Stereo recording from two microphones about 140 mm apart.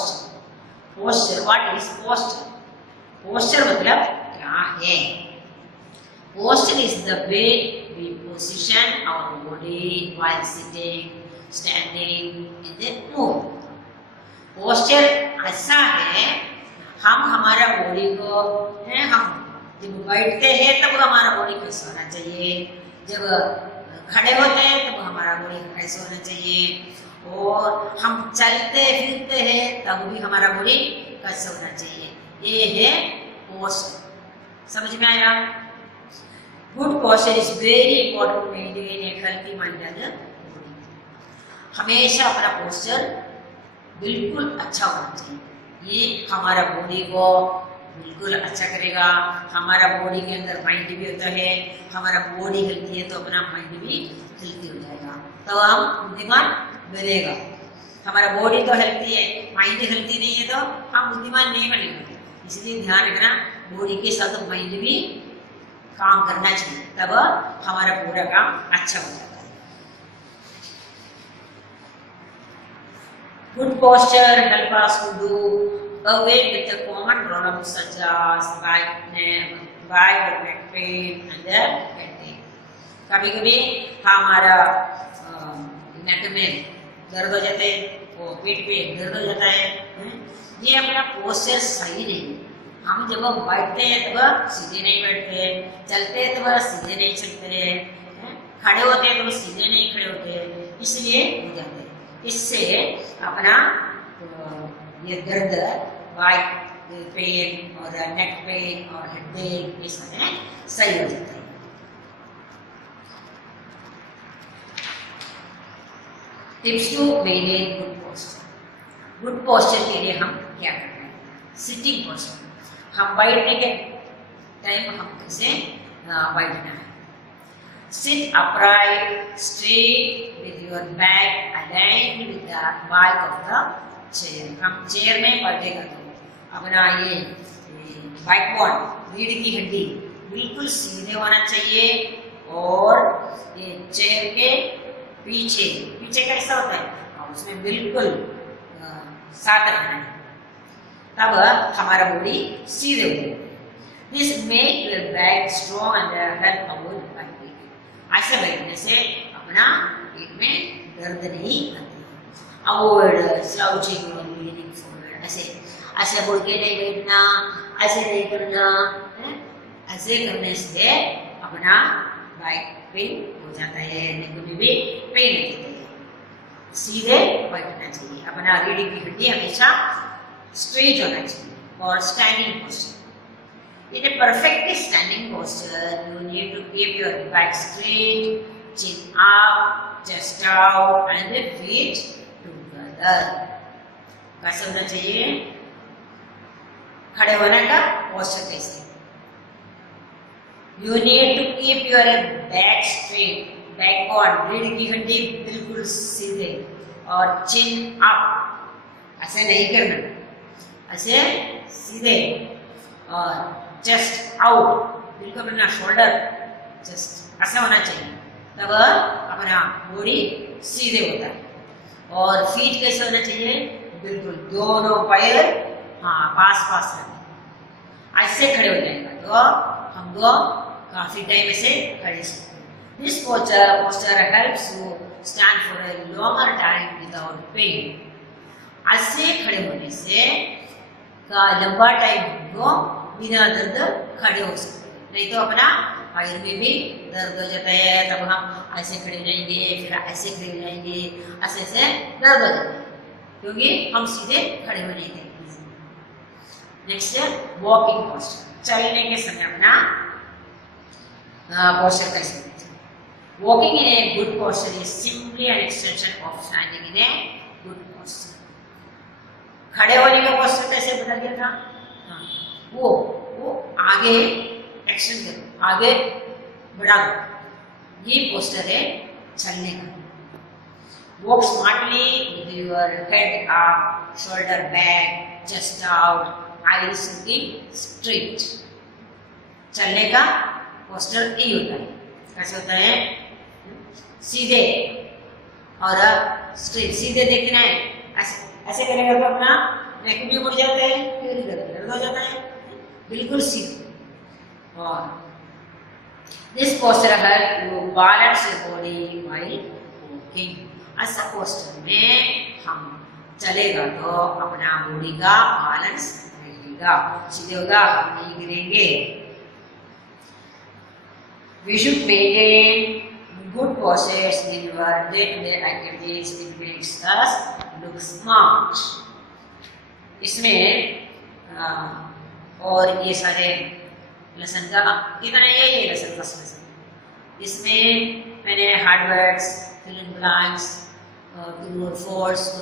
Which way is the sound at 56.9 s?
20° left (ahead or behind).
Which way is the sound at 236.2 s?
25° left (ahead or behind).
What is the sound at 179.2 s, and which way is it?
A woman's voice, 20° left (ahead or behind).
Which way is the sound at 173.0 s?
20° left (ahead or behind).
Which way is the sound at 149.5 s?
20° left (ahead or behind).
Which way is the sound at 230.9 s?
20° left (ahead or behind).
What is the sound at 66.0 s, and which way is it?
A woman's voice, 25° left (ahead or behind).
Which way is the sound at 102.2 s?
20° left (ahead or behind).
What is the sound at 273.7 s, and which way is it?
Speech, 25° left (ahead or behind).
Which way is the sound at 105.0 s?
25° left (ahead or behind).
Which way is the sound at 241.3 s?
20° left (ahead or behind).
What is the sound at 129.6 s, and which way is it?
Music, 15° left (ahead or behind).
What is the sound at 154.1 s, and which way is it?
A woman's voice, 20° left (ahead or behind).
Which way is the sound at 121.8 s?
20° left (ahead or behind).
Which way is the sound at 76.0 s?
25° left (ahead or behind).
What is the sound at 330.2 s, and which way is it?
A woman's voice, 25° left (ahead or behind).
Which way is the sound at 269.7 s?
25° left (ahead or behind).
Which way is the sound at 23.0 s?
25° left (ahead or behind).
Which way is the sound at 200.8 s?
25° left (ahead or behind).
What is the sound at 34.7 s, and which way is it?
A woman's voice, 25° left (ahead or behind).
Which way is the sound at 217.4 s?
25° left (ahead or behind).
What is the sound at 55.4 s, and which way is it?
A woman's voice, 20° left (ahead or behind).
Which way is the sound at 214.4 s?
25° left (ahead or behind).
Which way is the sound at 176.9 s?
20° left (ahead or behind).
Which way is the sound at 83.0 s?
25° left (ahead or behind).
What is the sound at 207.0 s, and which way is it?
A woman's voice, 20° left (ahead or behind).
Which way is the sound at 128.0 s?
20° left (ahead or behind).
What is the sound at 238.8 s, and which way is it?
A woman's voice, 25° left (ahead or behind).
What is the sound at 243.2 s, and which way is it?
A woman's voice, 25° left (ahead or behind).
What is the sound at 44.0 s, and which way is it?
A woman's voice, 25° left (ahead or behind).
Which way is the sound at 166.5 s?
20° left (ahead or behind).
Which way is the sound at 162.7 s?
15° left (ahead or behind).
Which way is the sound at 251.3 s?
20° left (ahead or behind).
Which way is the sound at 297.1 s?
25° left (ahead or behind).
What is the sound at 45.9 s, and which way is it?
A woman's voice, 20° left (ahead or behind).